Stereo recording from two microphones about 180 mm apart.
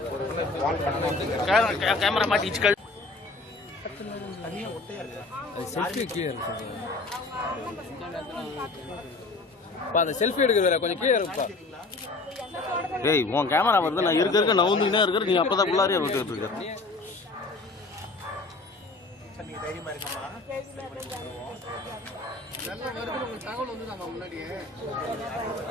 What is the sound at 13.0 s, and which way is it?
Speech, 15° left (ahead or behind).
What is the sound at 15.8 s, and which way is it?
Speech, 15° left (ahead or behind).